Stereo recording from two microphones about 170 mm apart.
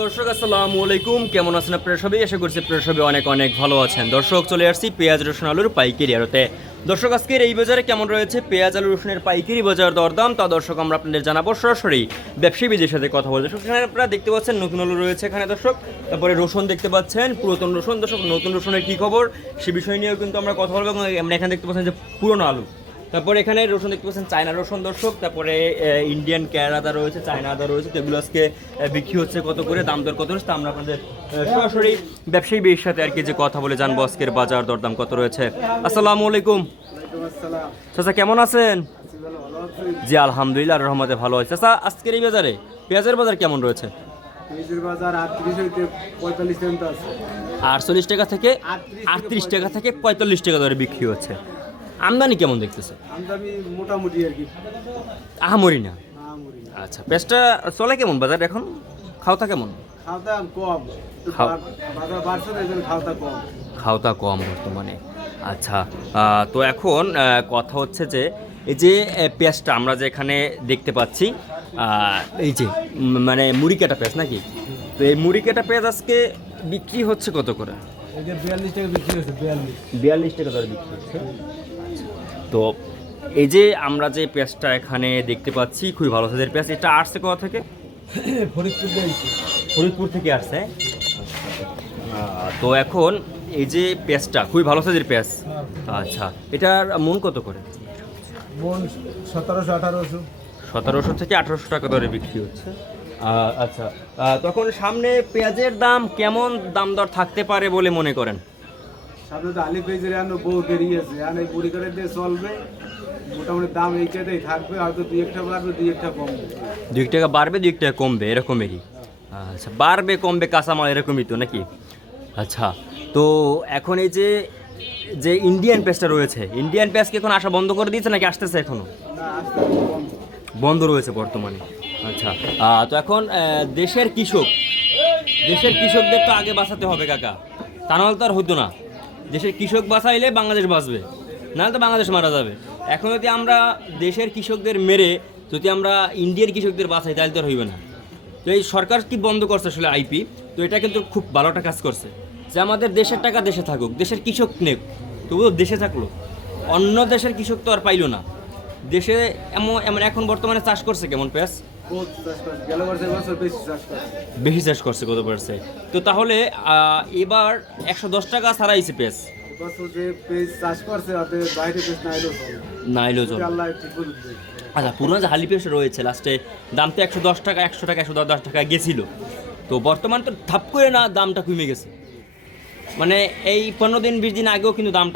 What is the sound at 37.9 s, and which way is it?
Speech, 15° left (ahead or behind).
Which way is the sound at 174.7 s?
40° left (ahead or behind).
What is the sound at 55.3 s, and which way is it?
Speech, 25° left (ahead or behind).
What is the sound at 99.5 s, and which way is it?
Speech, 30° right (ahead or behind).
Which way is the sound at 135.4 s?
30° left (ahead or behind).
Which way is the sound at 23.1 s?
35° left (ahead or behind).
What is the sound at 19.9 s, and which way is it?
Speech, 15° left (ahead or behind).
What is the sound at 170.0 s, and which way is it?
Speech, centre (ahead or behind).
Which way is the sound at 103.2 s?
25° left (ahead or behind).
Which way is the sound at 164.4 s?
35° left (ahead or behind).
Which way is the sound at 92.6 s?
5° left (ahead or behind).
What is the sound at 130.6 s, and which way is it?
Speech, 15° left (ahead or behind).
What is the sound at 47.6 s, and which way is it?
Speech, 20° left (ahead or behind).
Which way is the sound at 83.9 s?
10° left (ahead or behind).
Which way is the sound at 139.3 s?
40° left (ahead or behind).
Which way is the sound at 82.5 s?
10° right (ahead or behind).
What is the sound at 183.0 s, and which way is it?
Speech, 40° left (ahead or behind).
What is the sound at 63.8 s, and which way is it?
Speech, 15° left (ahead or behind).